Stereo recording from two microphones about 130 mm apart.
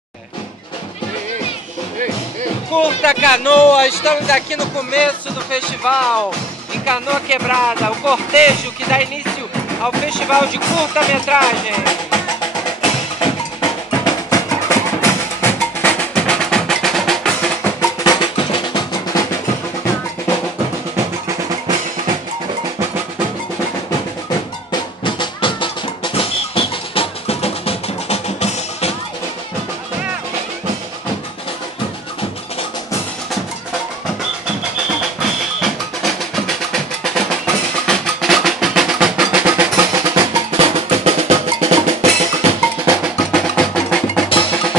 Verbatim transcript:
Curta Canoa, estamos aqui no começo do festival, em Canoa Quebrada, o cortejo que dá início ao festival de curta-metragem.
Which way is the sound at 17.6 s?
25° left (ahead or behind).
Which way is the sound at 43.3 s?
5° left (ahead or behind).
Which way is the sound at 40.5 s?
50° right (ahead or behind).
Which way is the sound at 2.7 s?
15° left (ahead or behind).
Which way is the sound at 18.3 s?
40° left (ahead or behind).